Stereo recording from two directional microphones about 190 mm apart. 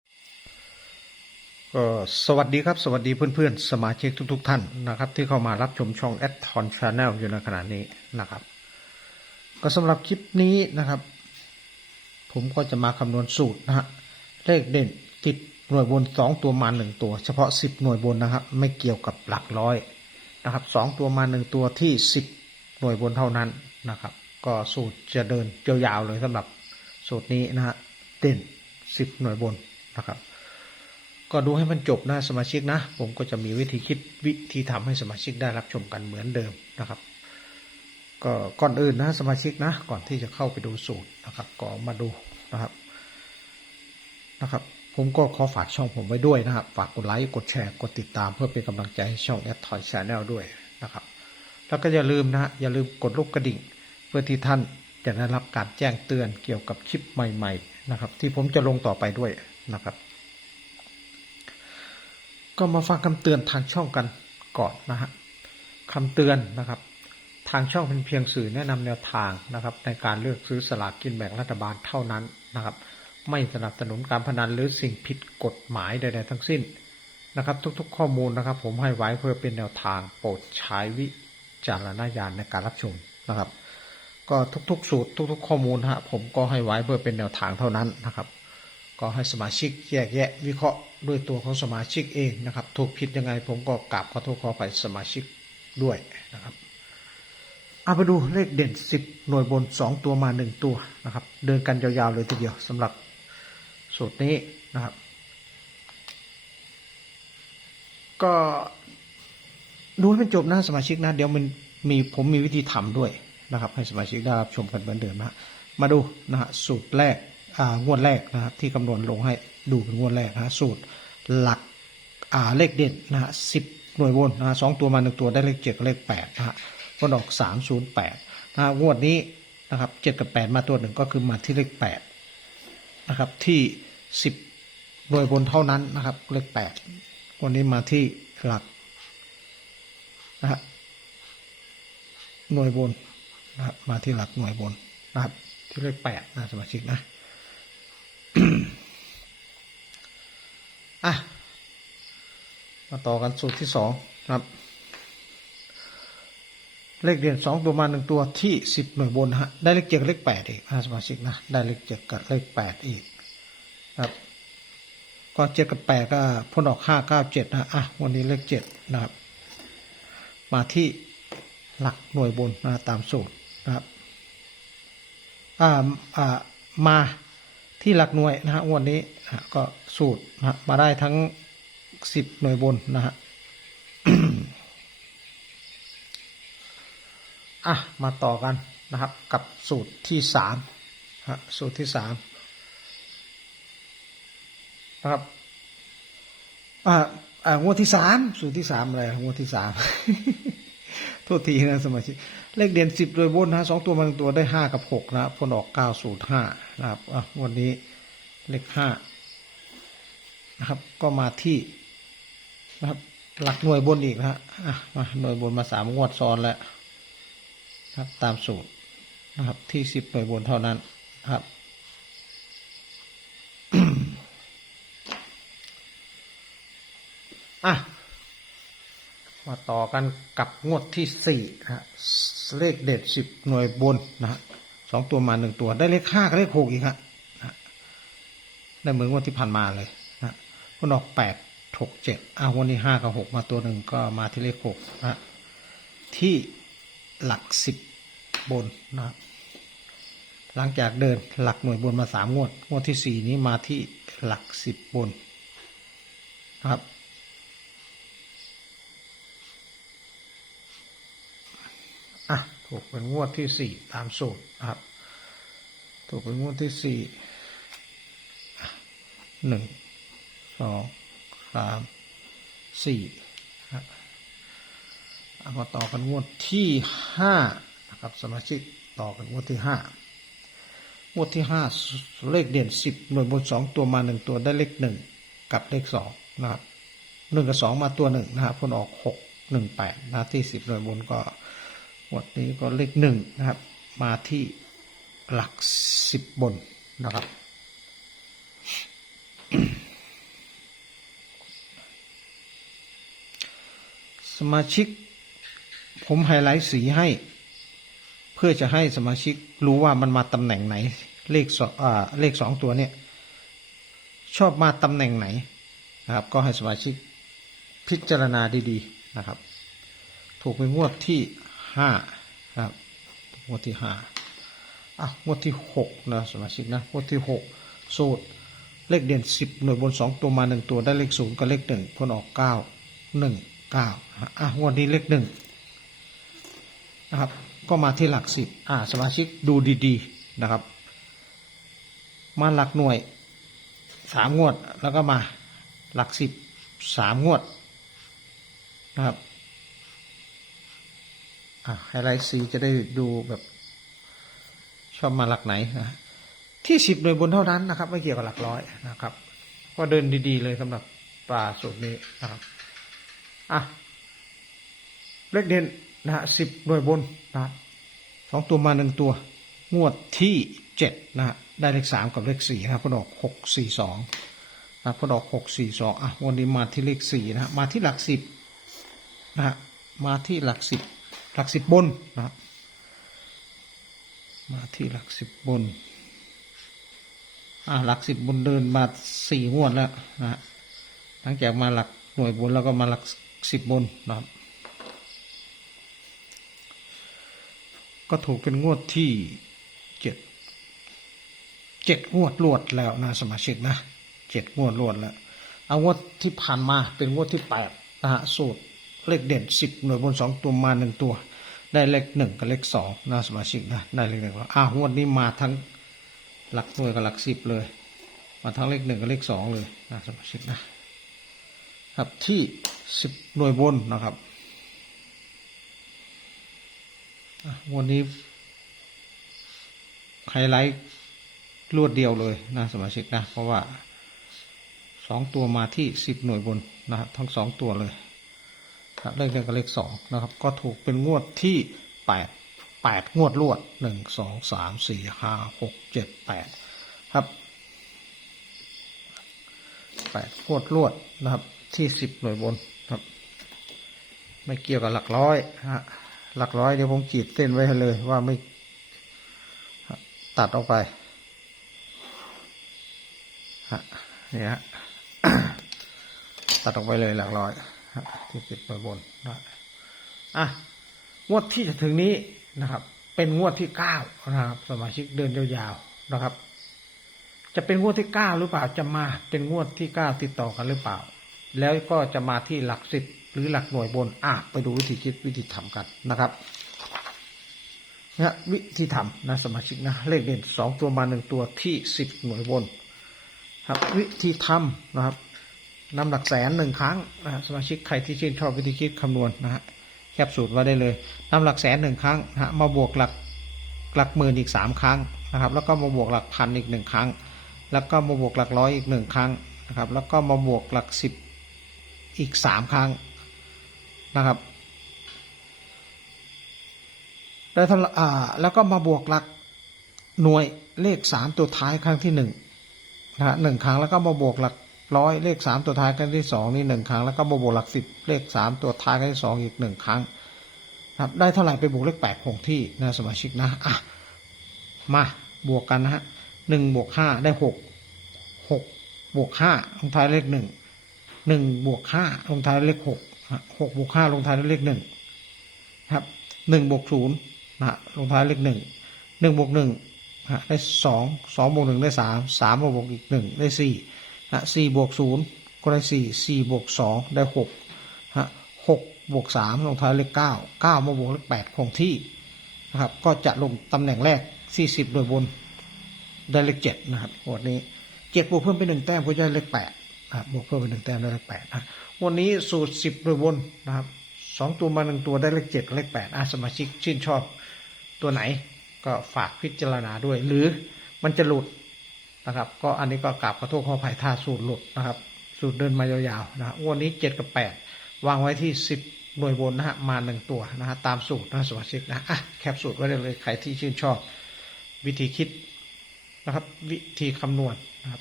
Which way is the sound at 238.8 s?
40° right (ahead or behind).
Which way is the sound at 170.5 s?
40° right (ahead or behind).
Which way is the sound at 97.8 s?
15° right (ahead or behind).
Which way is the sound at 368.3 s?
35° right (ahead or behind).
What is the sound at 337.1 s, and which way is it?
Speech, 40° right (ahead or behind).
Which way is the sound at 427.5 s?
40° right (ahead or behind).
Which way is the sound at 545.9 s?
40° right (ahead or behind).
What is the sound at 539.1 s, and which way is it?
Speech, 40° right (ahead or behind).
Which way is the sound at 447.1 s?
25° right (ahead or behind).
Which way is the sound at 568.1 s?
30° right (ahead or behind).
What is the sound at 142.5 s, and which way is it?
A man's voice, 50° right (ahead or behind).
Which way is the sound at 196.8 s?
30° right (ahead or behind).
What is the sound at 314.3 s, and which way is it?
A man's voice, 40° right (ahead or behind).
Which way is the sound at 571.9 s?
5° right (ahead or behind).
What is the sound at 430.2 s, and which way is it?
A man's voice, 35° right (ahead or behind).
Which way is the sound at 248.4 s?
30° right (ahead or behind).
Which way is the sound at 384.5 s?
45° right (ahead or behind).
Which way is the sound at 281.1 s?
30° right (ahead or behind).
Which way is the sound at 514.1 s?
35° right (ahead or behind).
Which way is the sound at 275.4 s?
25° right (ahead or behind).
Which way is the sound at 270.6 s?
55° right (ahead or behind).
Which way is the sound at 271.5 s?
45° right (ahead or behind).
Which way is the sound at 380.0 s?
35° right (ahead or behind).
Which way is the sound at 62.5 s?
25° right (ahead or behind).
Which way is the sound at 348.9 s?
35° right (ahead or behind).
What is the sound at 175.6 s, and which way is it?
Speech, 40° right (ahead or behind).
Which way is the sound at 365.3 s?
10° right (ahead or behind).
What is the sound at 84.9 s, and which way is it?
A man's voice, centre (ahead or behind).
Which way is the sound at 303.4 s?
40° right (ahead or behind).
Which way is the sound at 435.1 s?
40° right (ahead or behind).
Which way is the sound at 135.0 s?
35° right (ahead or behind).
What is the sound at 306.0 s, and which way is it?
A man's voice, 40° right (ahead or behind).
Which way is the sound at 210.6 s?
45° right (ahead or behind).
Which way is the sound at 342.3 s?
35° right (ahead or behind).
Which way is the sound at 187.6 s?
10° right (ahead or behind).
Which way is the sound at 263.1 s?
10° right (ahead or behind).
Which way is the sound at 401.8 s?
45° right (ahead or behind).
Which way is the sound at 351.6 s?
20° right (ahead or behind).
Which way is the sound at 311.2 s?
40° right (ahead or behind).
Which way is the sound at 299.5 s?
45° right (ahead or behind).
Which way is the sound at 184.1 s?
50° right (ahead or behind).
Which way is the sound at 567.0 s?
15° right (ahead or behind).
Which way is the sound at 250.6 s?
40° right (ahead or behind).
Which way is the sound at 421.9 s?
25° right (ahead or behind).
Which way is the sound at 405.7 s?
25° right (ahead or behind).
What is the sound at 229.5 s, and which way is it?
A man's voice, 10° right (ahead or behind).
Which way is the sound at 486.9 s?
10° right (ahead or behind).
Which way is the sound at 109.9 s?
10° right (ahead or behind).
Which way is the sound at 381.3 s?
45° right (ahead or behind).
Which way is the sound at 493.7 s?
15° right (ahead or behind).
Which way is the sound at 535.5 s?
40° right (ahead or behind).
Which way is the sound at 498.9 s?
45° right (ahead or behind).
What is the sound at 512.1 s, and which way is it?
Speech, 35° right (ahead or behind).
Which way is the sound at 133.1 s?
40° right (ahead or behind).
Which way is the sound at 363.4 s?
10° right (ahead or behind).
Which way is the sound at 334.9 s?
40° right (ahead or behind).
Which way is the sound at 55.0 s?
10° right (ahead or behind).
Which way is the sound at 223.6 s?
45° right (ahead or behind).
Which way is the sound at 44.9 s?
35° right (ahead or behind).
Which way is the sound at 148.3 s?
55° right (ahead or behind).